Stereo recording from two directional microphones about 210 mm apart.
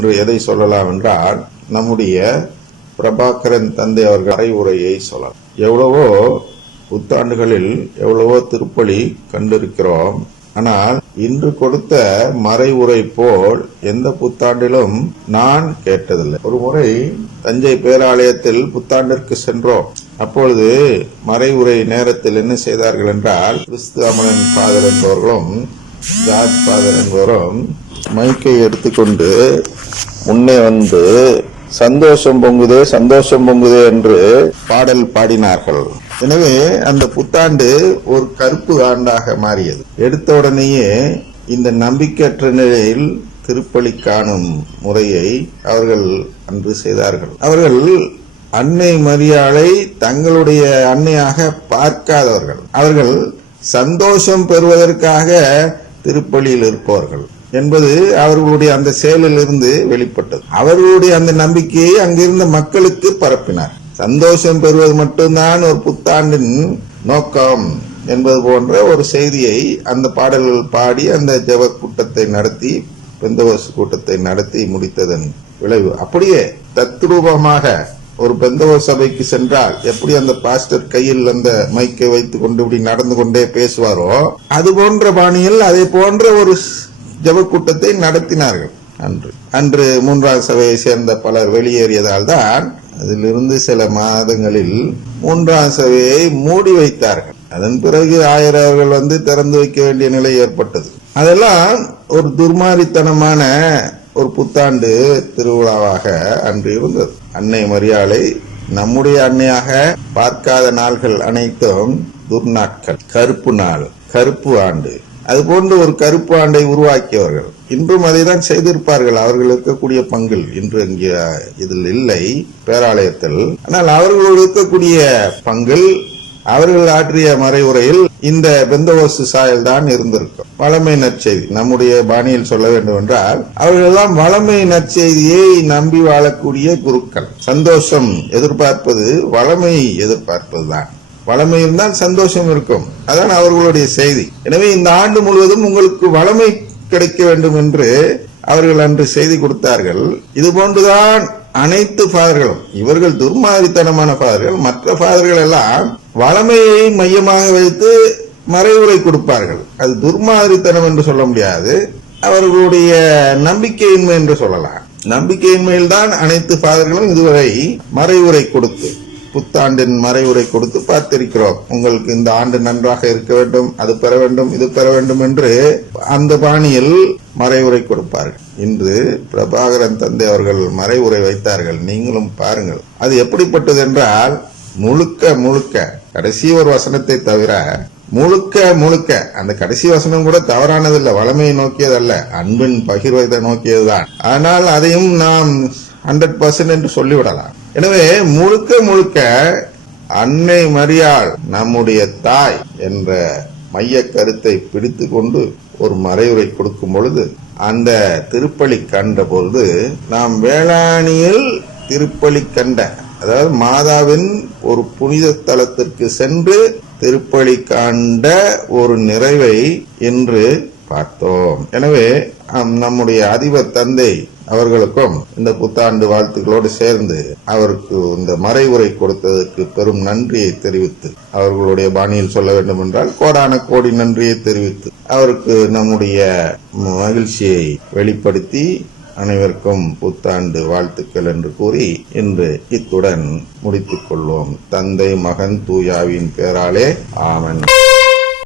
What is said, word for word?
எதை சொல்லலாம் என்றால் நம்முடைய பிரபாகரன் தந்தை அவர்கள் அறிவுரையை சொல்லலாம். எவ்வளவோ புத்தாண்டுகளில் எவ்வளவோ திருப்பலி கண்டிருக்கிறோம். ஆனால் இன்று கொடுத்த மறைவுரை போல் எந்த புத்தாண்டிலும் நான் கேட்டதில்லை. ஒரு முறை தஞ்சை பேராலயத்தில் புத்தாண்டிற்கு சென்றோம். அப்பொழுது மறைவுரை நேரத்தில் என்ன செய்தார்கள் என்றால், கிறிஸ்து அமரன் ஃபாதர் என்பவர்களும் ஜார்ஜ் ஃபாதர் என்பவரும் மைக்கை எடுத்துக்கொண்டு முன்னே வந்து சந்தோஷம் பொங்குதே சந்தோஷம் பொங்குதே என்று பாடல் பாடினார்கள். எனவே அந்த புத்தாண்டு ஒரு கருப்பு ஆண்டாக மாறியது. எடுத்த உடனேயே இந்த நம்பிக்கையற்ற நிலையில் திருப்பலி காணும் முறையை அவர்கள் அன்று செய்தார்கள். அவர்கள் அன்னை மரியாளை தங்களுடைய அன்னையாக பார்க்காதவர்கள். அவர்கள் சந்தோஷம் பெறுவதற்காக திருப்பலியில் இருப்பவர்கள் என்பது அவர்களுடைய அந்த செயலில் இருந்து வெளிப்பட்டது. அவர்களுடைய அந்த நம்பிக்கையை அங்கிருந்த மக்களுக்கு பரப்பினார். சந்தோஷம் பெறுவது மட்டும்தான் ஒரு புத்தாண்டின் நோக்கம் என்பது போன்ற ஒரு செய்தியை அந்த பாடல்கள் பாடி அந்த ஜெப கூட்டத்தை நடத்தி பெந்தகோஸ்து கூட்டத்தை நடத்தி முடித்ததன் விளைவு. அப்படியே தத்ரூபமாக ஒரு பெந்தகோஸ்து சபைக்கு சென்றால் எப்படி அந்த பாஸ்டர் கையில் அந்த மைக்கை வைத்துக் கொண்டு இப்படி நடந்து கொண்டே பேசுவாரோ அது போன்ற பாணியில் அதே போன்ற ஒரு ஜெப கூட்டத்தை நடத்தினார்கள். அன்று அன்று மூன்றாம் சபையை சேர்ந்த பலர் வெளியேறியதால் தான் அதிலிருந்து சில மாதங்களில் மூன்றாம் சபையை மூடி வைத்தார்கள். அதன் பிறகு ஆயரவர்கள் வந்து திறந்து வைக்க வேண்டிய நிலை ஏற்பட்டது. அதெல்லாம் ஒரு துர்மாரித்தனமான ஒரு புத்தாண்டு திருவிழாவாக அன்று இருந்தது. அன்னை மரியாளை நம்முடைய அன்னையாக பார்க்காத நாள்கள் அனைத்தும் துர்நாட்கள், கருப்பு நாள், கருப்பு ஆண்டு. அதுபோன்று ஒரு கருப்பு ஆண்டை உருவாக்கியவர்கள் இன்றும் அதை தான் செய்திருப்பார்கள். அவர்கள் இருக்கக்கூடிய பங்கில் இன்று இங்கே இதில் இல்லை பேராலயத்தில். ஆனால் அவர்கள் இருக்கக்கூடிய பங்கில் அவர்கள் ஆற்றிய மறைவுரையில் இந்த பெந்தகோஸ்து சாயல் தான் இருந்திருக்கும். வளமை நற்செய்தி நம்முடைய பாணியில் சொல்ல வேண்டும் என்றால் அவர்கள் எல்லாம் வளமை நற்செய்தியை நம்பி வாழக்கூடிய குருக்கள். சந்தோஷம் எதிர்பார்ப்பது வளமை எதிர்பார்ப்பதுதான். வளமை இருந்தால் சந்தோஷம் இருக்கும். அதான் அவர்களுடைய செய்தி. எனவே இந்த ஆண்டு முழுவதும் உங்களுக்கு வளமை கிடைக்க வேண்டும் என்று அவர்கள் அன்று செய்தி கொடுத்தார்கள். இது போன்றுதான் அனைத்து ஃபாதர்களும். இவர்கள் துர்மாதித்தனமான ஃபாதர்கள். மற்ற ஃபாதர்கள் எல்லாம் வளமையை மையமாக வைத்து மறைவுரை கொடுப்பார்கள். அது துர்மாதித்தனம் என்று சொல்ல முடியாது, அவர்களுடைய நம்பிக்கையின்மை என்று சொல்லலாம். நம்பிக்கையின்மையில் தான் அனைத்து ஃபாதர்களும் இதுவரை மறைவுரை கொடுத்து புத்தாண்டின் மறைவுரை கொடுத்து பார்த்திருக்கிறோம். உங்களுக்கு இந்த ஆண்டு நன்றாக இருக்க வேண்டும், அது பெற வேண்டும், இது பெற வேண்டும் என்று அந்த பாணியில் மறைவுரை கொடுப்பார்கள். இன்று பிரபாகரன் தந்தை அவர்கள் மறைவுரை வைத்தார்கள். நீங்களும் பாருங்கள் அது எப்படிப்பட்டது என்றால் முழுக்க முழுக்க கடைசி ஒரு வசனத்தை தவிர முழுக்க முழுக்க அந்த கடைசி வசனம் கூட தவறானதில்லை, வளமையை நோக்கியதல்ல, அன்பின் பகிர்வதை நோக்கியதுதான். ஆனால் அதையும் நாம் ஹண்ட்ரட் பர்சன்ட் என்று சொல்லிவிடலாம். எனவே முழுக்க முழுக்க அன்னை மரியாள் நம்முடைய தாய் என்ற மைய கருத்தை பிடித்து கொண்டு ஒரு மறைவுரை கொடுக்கும் பொழுது அந்த திருப்பலி கண்ட பொழுது நாம் வேளாணியில் திருப்பலி கண்ட, அதாவது மாதாவின் ஒரு புனித தலத்திற்கு சென்று திருப்பலி கண்ட ஒரு நிறைவை இன்று பார்த்தோம். எனவே நம்முடைய அதிபர் தந்தை அவர்களுக்கும் இந்த புத்தாண்டு வாழ்த்துக்களோடு சேர்ந்து அவருக்கு இந்த மறைவுரை கொடுத்ததற்கு பெரும் நன்றியை தெரிவித்து, அவர்களுடைய பாணியில் சொல்ல வேண்டும் என்றால் கோடான கோடி நன்றியை தெரிவித்து அவருக்கு நம்முடைய மகிழ்ச்சியை வெளிப்படுத்தி அனைவருக்கும் புத்தாண்டு வாழ்த்துக்கள் என்று கூறி இன்று இத்துடன் முடித்துக் கொள்வோம். தந்தை, மகன், தூயாவின் பேராலே ஆமென்.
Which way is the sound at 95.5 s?
40° right (ahead or behind).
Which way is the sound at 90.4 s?
40° right (ahead or behind).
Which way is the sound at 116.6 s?
40° right (ahead or behind).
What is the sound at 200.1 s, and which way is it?
A man's voice, 40° right (ahead or behind).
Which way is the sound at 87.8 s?
40° right (ahead or behind).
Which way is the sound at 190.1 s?
40° right (ahead or behind).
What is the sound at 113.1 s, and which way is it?
Speech, 40° right (ahead or behind).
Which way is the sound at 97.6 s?
40° right (ahead or behind).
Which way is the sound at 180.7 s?
40° right (ahead or behind).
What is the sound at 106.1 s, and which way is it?
Speech, 45° right (ahead or behind).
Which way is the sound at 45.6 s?
40° right (ahead or behind).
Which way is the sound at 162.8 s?
40° right (ahead or behind).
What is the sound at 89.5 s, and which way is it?
A man's voice, 40° right (ahead or behind).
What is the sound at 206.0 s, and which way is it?
A man's voice, 45° right (ahead or behind).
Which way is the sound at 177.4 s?
40° right (ahead or behind).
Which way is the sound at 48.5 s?
40° right (ahead or behind).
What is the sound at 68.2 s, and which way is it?
A man's voice, 40° right (ahead or behind).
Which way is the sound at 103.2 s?
40° right (ahead or behind).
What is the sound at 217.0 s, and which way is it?
A man's voice, 40° right (ahead or behind).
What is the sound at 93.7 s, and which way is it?
A man's voice, 40° right (ahead or behind).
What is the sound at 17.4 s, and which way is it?
Speech, 40° right (ahead or behind).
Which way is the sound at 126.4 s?
40° right (ahead or behind).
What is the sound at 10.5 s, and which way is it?
Speech, 40° right (ahead or behind).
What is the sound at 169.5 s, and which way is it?
A man's voice, 40° right (ahead or behind).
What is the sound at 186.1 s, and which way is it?
A man's voice, 45° right (ahead or behind).